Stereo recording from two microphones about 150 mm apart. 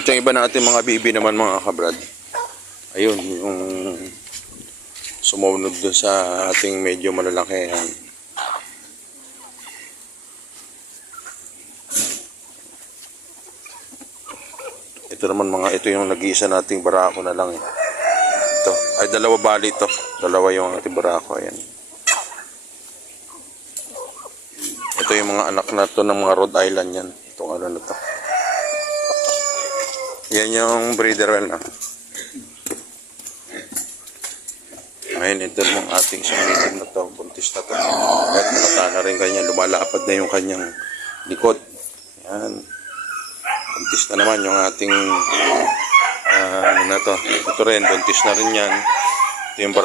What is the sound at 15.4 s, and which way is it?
Speech, centre (ahead or behind).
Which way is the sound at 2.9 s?
5° left (ahead or behind).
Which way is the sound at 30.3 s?
15° left (ahead or behind).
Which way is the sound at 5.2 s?
10° left (ahead or behind).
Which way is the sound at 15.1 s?
10° left (ahead or behind).